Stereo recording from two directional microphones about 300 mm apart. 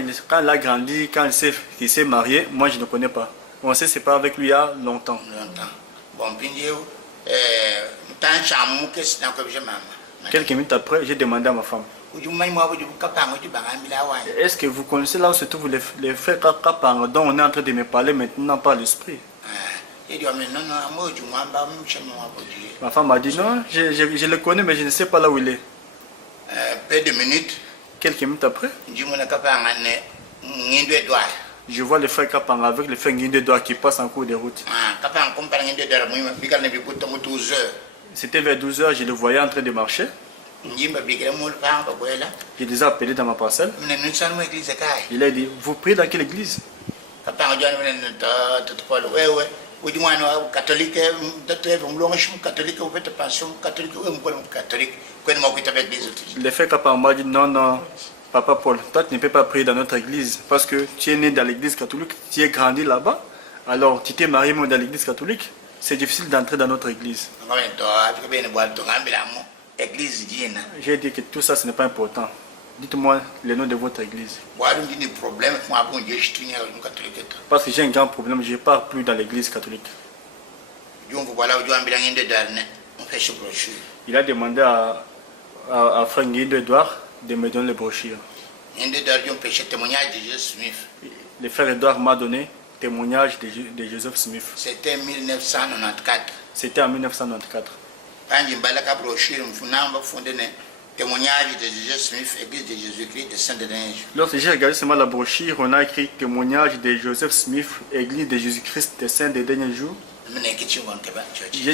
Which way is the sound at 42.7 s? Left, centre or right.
Centre.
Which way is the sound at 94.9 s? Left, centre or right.
Centre.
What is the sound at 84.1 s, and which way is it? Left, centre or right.
A man's voice, centre.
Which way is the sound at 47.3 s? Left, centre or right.
Centre.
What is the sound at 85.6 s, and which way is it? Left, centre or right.
Speech, right.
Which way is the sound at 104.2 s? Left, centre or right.
Centre.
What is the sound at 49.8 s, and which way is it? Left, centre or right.
A man's voice, centre.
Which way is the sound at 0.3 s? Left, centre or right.
Centre.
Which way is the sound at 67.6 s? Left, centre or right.
Centre.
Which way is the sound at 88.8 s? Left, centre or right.
Centre.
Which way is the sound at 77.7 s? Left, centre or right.
Centre.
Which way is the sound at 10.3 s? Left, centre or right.
Centre.